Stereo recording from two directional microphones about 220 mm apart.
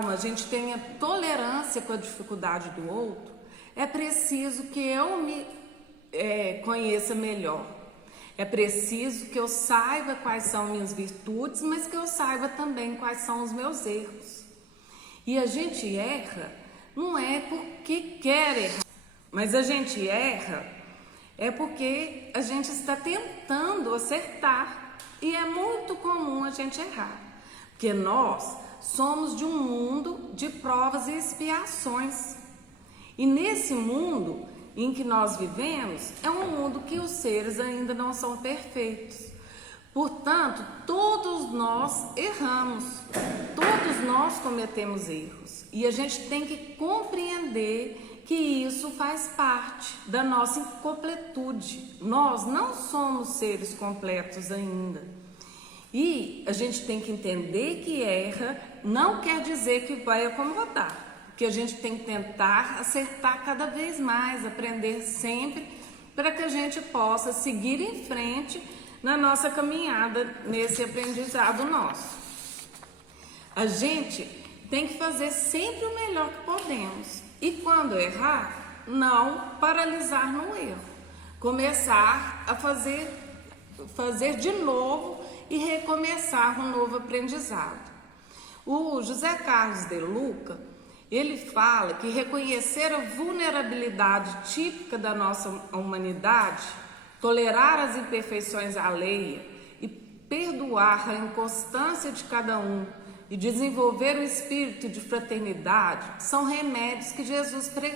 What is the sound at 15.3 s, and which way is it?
A woman's voice, 15° right (ahead or behind).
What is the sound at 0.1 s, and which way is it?
A woman's voice, 15° right (ahead or behind).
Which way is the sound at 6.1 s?
15° right (ahead or behind).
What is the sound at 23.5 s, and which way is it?
A woman's voice, 15° right (ahead or behind).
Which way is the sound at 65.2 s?
15° right (ahead or behind).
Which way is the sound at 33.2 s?
20° right (ahead or behind).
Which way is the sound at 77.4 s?
20° right (ahead or behind).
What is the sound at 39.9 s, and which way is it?
A woman's voice, 20° right (ahead or behind).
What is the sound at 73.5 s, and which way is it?
A woman's voice, 15° right (ahead or behind).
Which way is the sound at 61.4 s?
15° right (ahead or behind).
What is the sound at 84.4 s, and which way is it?
A woman's voice, 25° right (ahead or behind).